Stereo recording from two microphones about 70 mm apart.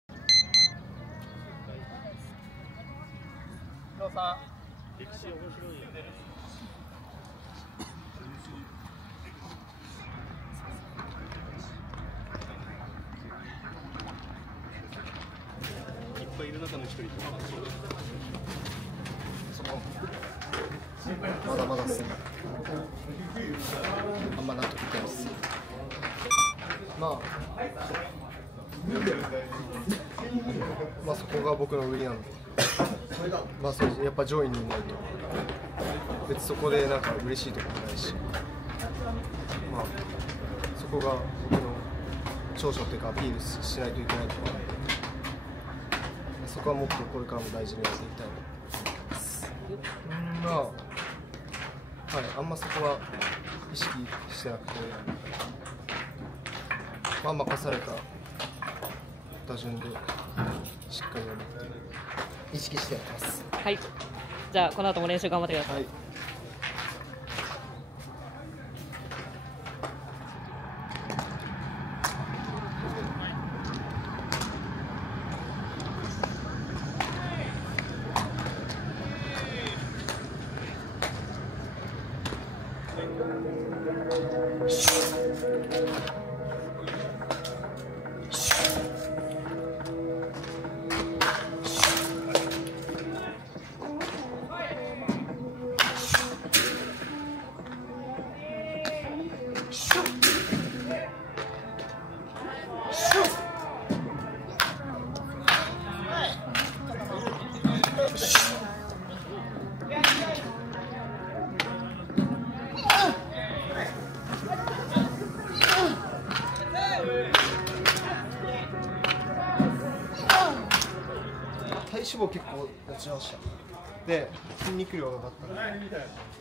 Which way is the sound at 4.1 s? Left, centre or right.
Centre.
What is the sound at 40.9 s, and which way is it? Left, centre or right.
Speech, centre.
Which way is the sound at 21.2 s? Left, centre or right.
Right.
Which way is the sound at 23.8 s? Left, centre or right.
Right.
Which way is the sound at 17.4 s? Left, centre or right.
Centre.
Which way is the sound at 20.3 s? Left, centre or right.
Right.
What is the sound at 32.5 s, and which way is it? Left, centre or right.
Cough, centre.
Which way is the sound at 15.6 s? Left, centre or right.
Right.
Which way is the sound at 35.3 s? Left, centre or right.
Right.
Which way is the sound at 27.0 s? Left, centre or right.
Centre.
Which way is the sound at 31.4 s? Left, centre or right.
Centre.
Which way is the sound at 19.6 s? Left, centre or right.
Left.